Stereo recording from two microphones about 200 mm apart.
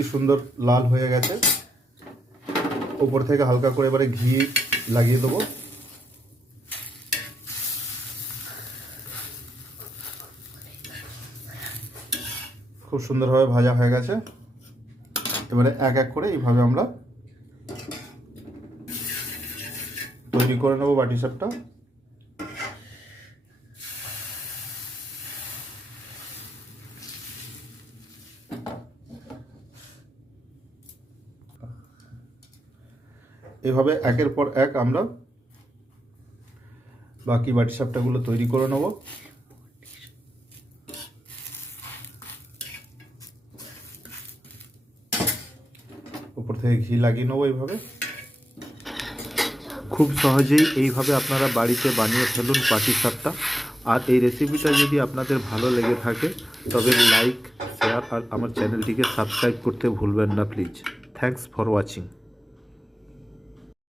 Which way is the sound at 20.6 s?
10° right (ahead or behind).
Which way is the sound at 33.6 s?
10° right (ahead or behind).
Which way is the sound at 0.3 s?
15° right (ahead or behind).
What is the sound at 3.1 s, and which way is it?
Speech, 15° right (ahead or behind).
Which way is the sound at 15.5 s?
15° right (ahead or behind).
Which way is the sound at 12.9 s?
15° right (ahead or behind).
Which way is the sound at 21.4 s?
10° right (ahead or behind).